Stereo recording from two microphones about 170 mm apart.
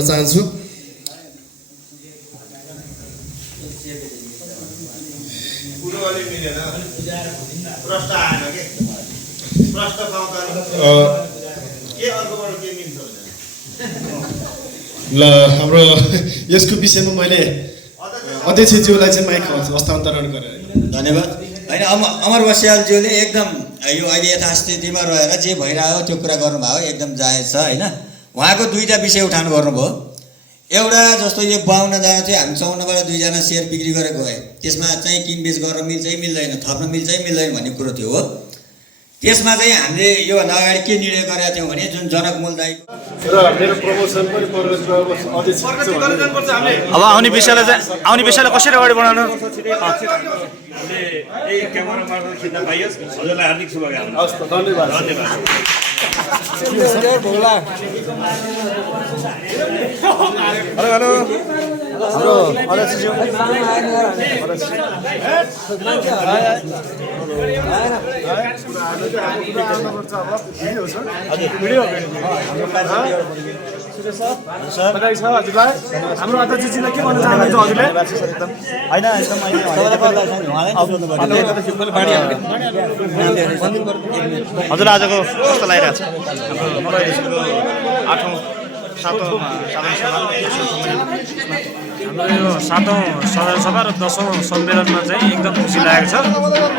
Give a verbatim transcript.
चाहन्छु। ल हाम्रो यसको विषयमा मैले अध्यक्षज्यूलाई चाहिँ माइक हस्तान्तरण गरेँ। धन्यवाद। होइन अम अमर बस्यालज्यूले एकदम यो अहिले यथास्थितिमा रहेर जे भइरह्यो त्यो कुरा गर्नुभयो, एकदम जायज छ होइन। उहाँको दुईवटा विषय उठान गर्नुभयो। एउटा जस्तो यो बाउन्नजना चाहिँ हामी चौन्नबाट दुईजना सेयर बिक्री गरेको भए त्यसमा चाहिँ किनबेच गर्न मिल्छ है मिल्दैन, थप्न मिल्छ है मिल्दैन भन्ने कुरो थियो हो। त्यसमा चाहिँ हामीले योभन्दा अगाडि के निर्णय गरेका थियौँ भने जुन जनक मूलदायी र मेरो प्रमोसन पनि अब आउने विषयलाई चाहिँ आउने विषयलाई कसरी अगाडि बढाउनु हामीले यही क्यामेरा मार्फत खिच्न पाइयोस्। हजुरलाई हार्दिक शुभकामना। हस् त, धन्यवाद धन्यवाद। हेलो हेलो हाम्रो अध्यक्षज्यू हाम्रो अध्यक्षजीलाई के भन्न चाहनुहुन्छ हजुरले? होइन एकदम हजुरलाई आजको कस्तो लागिरहेको छ? आठौँ सातौँ हाम्रो यो सातौँ साधारण सभा र दसौँ सम्मेलनमा चाहिँ एकदम खुसी लागेको छ।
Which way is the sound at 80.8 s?
20° left (ahead or behind).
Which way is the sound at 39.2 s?
50° right (ahead or behind).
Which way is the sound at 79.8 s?
35° right (ahead or behind).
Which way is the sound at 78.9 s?
20° left (ahead or behind).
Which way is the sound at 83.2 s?
55° right (ahead or behind).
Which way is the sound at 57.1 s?
45° left (ahead or behind).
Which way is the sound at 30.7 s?
20° right (ahead or behind).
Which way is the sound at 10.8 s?
35° right (ahead or behind).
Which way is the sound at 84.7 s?
10° left (ahead or behind).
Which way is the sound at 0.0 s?
70° right (ahead or behind).